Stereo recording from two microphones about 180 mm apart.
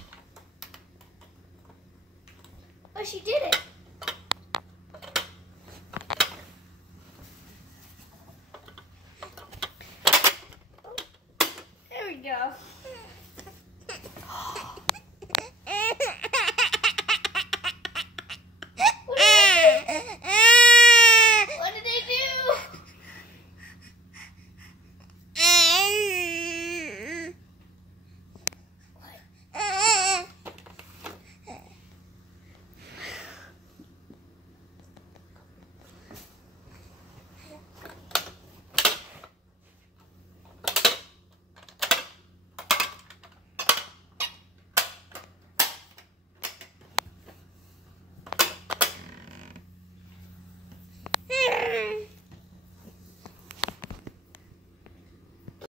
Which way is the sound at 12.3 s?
50° left (ahead or behind).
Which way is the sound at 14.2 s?
15° left (ahead or behind).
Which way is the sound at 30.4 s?
5° right (ahead or behind).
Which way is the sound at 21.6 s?
25° left (ahead or behind).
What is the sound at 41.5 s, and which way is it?
Typing, centre (ahead or behind).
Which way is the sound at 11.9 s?
70° left (ahead or behind).